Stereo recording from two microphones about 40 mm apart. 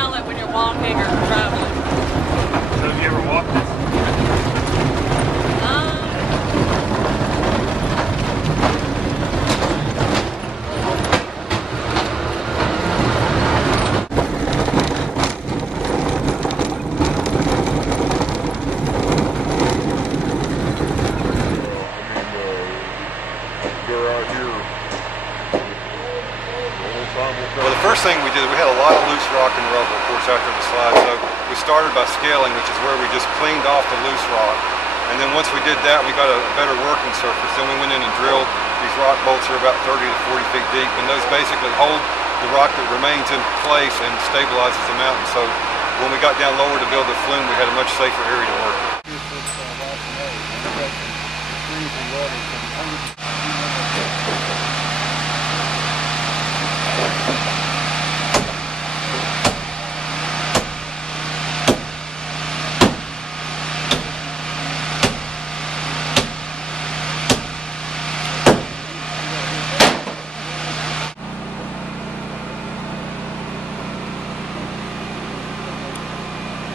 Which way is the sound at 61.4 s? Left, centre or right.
Centre.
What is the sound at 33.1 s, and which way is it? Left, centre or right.
Speech, centre.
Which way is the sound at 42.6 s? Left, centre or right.
Centre.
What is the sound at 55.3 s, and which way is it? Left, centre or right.
Vehicle, left.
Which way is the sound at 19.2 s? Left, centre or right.
Left.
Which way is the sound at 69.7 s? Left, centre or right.
Centre.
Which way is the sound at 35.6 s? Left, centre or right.
Centre.